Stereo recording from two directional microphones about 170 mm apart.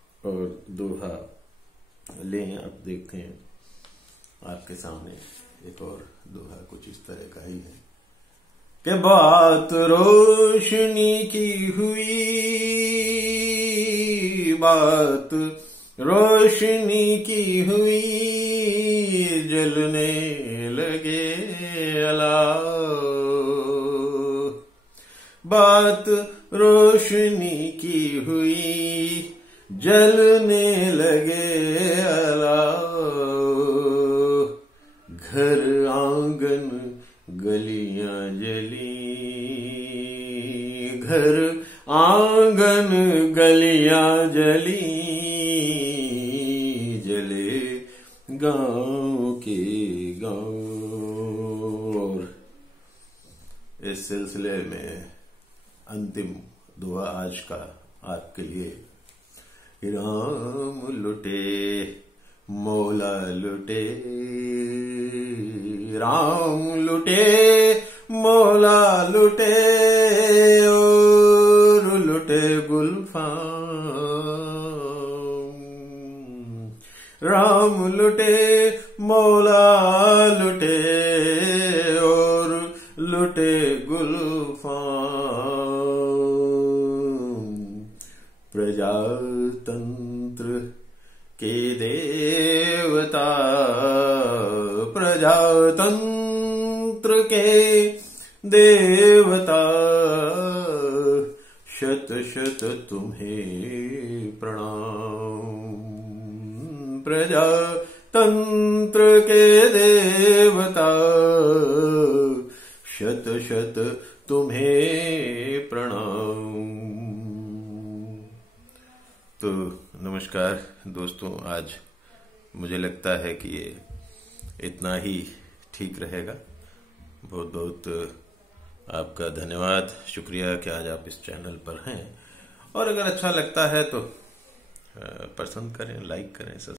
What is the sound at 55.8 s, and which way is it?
Speech, 15° left (ahead or behind).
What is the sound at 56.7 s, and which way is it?
Mantra, 10° left (ahead or behind).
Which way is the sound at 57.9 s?
15° left (ahead or behind).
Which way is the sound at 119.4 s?
15° left (ahead or behind).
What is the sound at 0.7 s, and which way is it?
Speech, 5° left (ahead or behind).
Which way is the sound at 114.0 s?
10° left (ahead or behind).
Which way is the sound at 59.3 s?
15° left (ahead or behind).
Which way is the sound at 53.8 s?
15° left (ahead or behind).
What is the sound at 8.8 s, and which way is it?
Mantra, 15° left (ahead or behind).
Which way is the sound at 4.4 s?
15° left (ahead or behind).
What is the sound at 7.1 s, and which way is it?
Speech, 20° left (ahead or behind).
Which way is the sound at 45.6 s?
10° left (ahead or behind).